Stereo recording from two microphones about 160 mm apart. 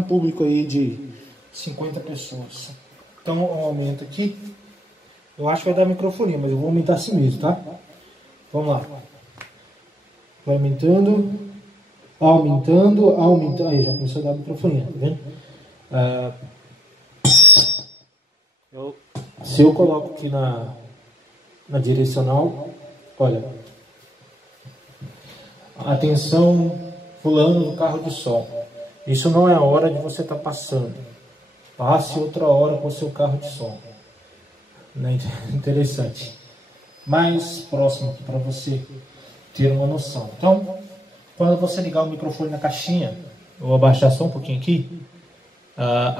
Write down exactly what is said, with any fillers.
público aí de cinquenta pessoas. Então eu aumento aqui. Eu acho que vai dar microfonia, mas eu vou aumentar assim mesmo, tá? Vamos lá. Vai aumentando, aumentando, aumentando. Aí já começou a dar microfonia, tá vendo? Ah, eu, se eu coloco aqui na, na direcional, olha. Atenção, fulano do carro de som. Isso não é a hora de você estar tá passando. Passe outra hora com o seu carro de som. Né? Interessante. Mais próximo aqui para você ter uma noção. Então, quando você ligar o microfone na caixinha, eu vou abaixar só um pouquinho aqui. Uh,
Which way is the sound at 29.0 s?
15° right (ahead or behind).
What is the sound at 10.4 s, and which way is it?
Speech, 35° right (ahead or behind).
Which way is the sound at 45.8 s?
Centre (ahead or behind).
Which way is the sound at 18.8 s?
20° right (ahead or behind).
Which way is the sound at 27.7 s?
25° right (ahead or behind).